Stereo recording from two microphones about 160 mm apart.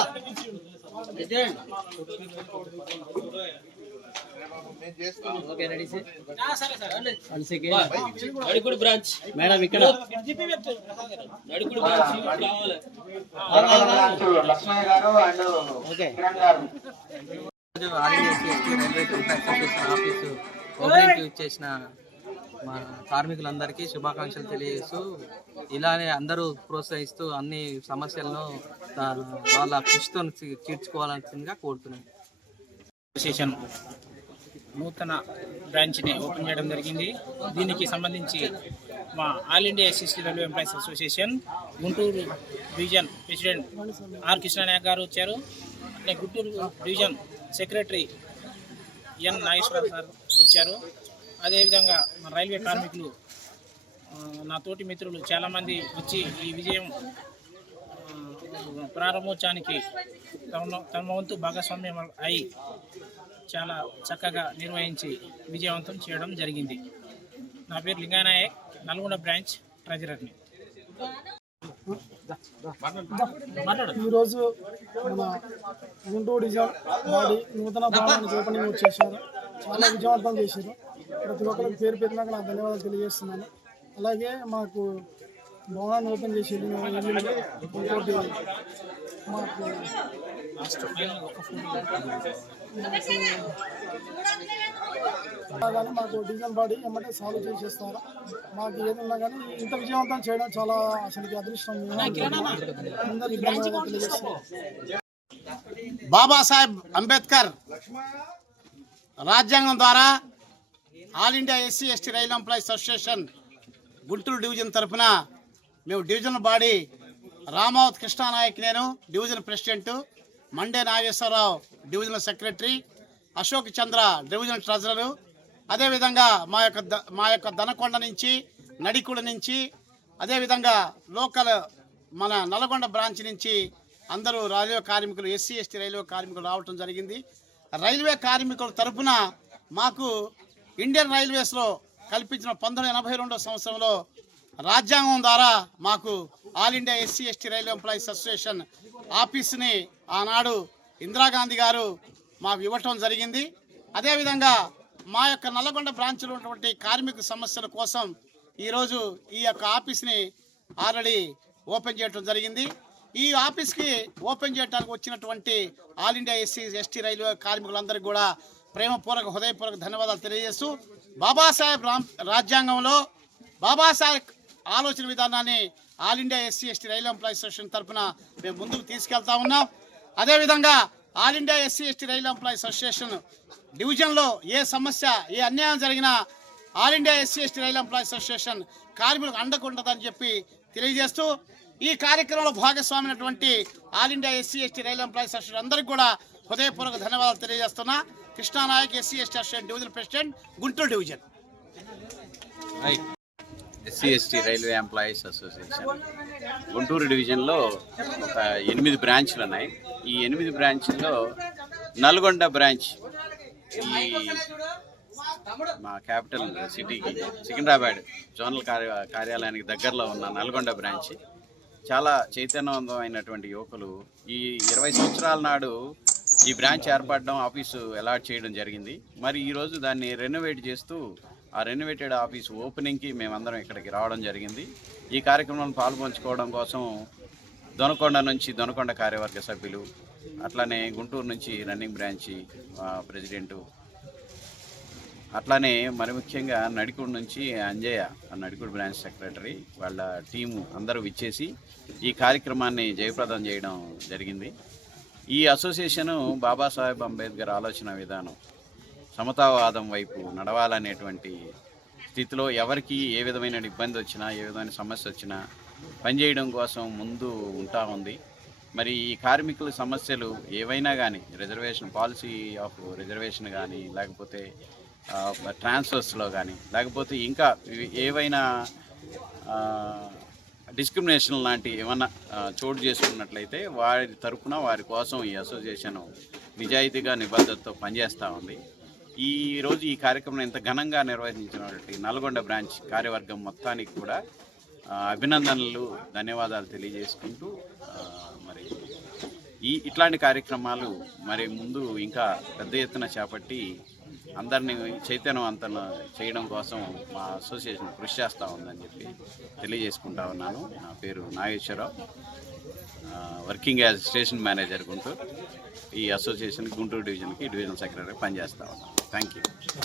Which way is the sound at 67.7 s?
5° left (ahead or behind).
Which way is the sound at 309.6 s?
10° left (ahead or behind).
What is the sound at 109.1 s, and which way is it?
Speech, 15° left (ahead or behind).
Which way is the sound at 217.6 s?
5° left (ahead or behind).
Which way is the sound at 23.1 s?
5° left (ahead or behind).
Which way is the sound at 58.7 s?
Centre (ahead or behind).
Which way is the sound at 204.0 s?
15° left (ahead or behind).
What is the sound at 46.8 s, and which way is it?
Speech, centre (ahead or behind).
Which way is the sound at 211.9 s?
Centre (ahead or behind).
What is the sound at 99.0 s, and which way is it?
Speech, 10° left (ahead or behind).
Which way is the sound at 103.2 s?
15° left (ahead or behind).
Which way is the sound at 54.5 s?
5° left (ahead or behind).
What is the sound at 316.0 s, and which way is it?
Speech, 10° left (ahead or behind).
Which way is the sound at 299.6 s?
5° left (ahead or behind).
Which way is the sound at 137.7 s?
10° left (ahead or behind).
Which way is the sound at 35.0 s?
10° left (ahead or behind).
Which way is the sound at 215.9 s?
5° left (ahead or behind).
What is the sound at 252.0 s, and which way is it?
Speech, 5° left (ahead or behind).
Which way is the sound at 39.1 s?
Centre (ahead or behind).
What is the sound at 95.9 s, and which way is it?
Speech, 10° left (ahead or behind).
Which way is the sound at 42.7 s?
Centre (ahead or behind).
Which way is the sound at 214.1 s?
5° left (ahead or behind).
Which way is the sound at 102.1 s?
25° left (ahead or behind).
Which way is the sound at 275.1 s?
Centre (ahead or behind).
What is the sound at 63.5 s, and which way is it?
A man's voice, centre (ahead or behind).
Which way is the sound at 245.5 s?
10° left (ahead or behind).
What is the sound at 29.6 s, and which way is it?
Speech, centre (ahead or behind).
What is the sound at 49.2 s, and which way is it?
Speech, centre (ahead or behind).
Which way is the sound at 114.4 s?
15° left (ahead or behind).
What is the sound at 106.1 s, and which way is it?
Speech, 20° left (ahead or behind).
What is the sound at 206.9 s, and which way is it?
Speech, 5° left (ahead or behind).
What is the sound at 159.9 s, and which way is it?
A man's voice, 10° left (ahead or behind).